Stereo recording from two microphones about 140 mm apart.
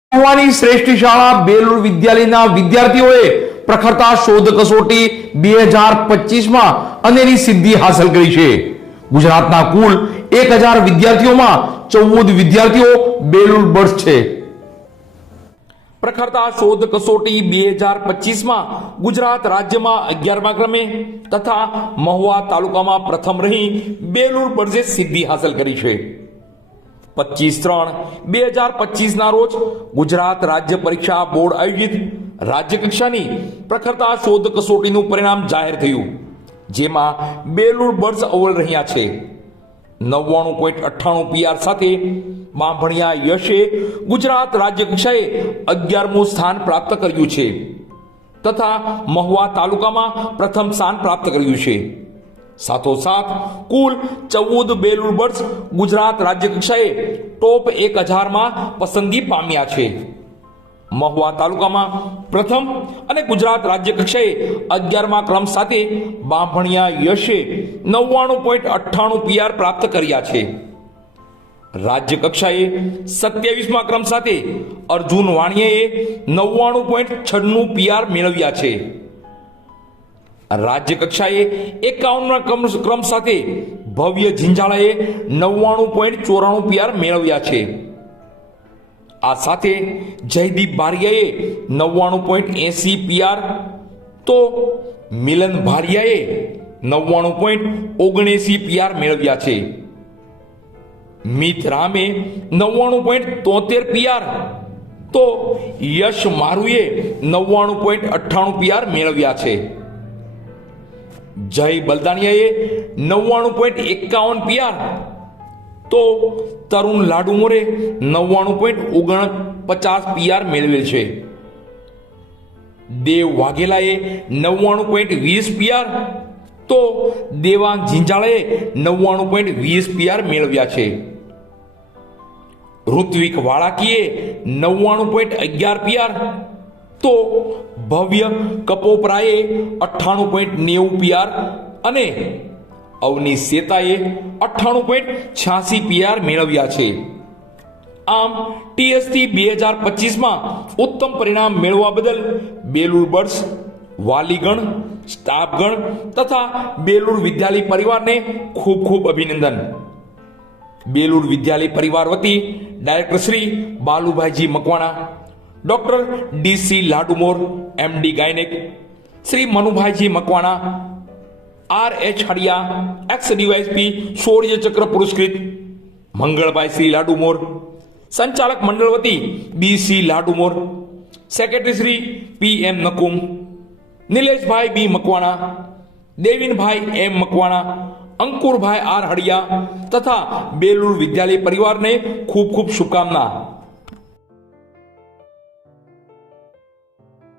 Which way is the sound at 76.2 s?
35° left (ahead or behind).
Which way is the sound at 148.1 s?
50° left (ahead or behind).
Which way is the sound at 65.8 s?
45° left (ahead or behind).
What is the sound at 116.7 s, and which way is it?
A man's voice, 35° left (ahead or behind).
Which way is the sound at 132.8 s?
40° left (ahead or behind).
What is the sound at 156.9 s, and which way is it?
A man's voice, 35° left (ahead or behind).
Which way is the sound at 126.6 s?
40° left (ahead or behind).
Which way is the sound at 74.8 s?
35° left (ahead or behind).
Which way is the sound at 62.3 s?
50° left (ahead or behind).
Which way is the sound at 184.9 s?
40° left (ahead or behind).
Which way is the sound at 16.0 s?
30° left (ahead or behind).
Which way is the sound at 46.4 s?
40° left (ahead or behind).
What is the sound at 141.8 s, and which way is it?
A man's voice, 50° left (ahead or behind).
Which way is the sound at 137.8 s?
50° left (ahead or behind).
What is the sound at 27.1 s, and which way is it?
A man's voice, 30° left (ahead or behind).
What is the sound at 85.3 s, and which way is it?
A man's voice, 30° left (ahead or behind).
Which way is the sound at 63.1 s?
40° left (ahead or behind).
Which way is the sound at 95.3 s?
50° left (ahead or behind).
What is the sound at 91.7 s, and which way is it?
A man's voice, 35° left (ahead or behind).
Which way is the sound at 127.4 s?
45° left (ahead or behind).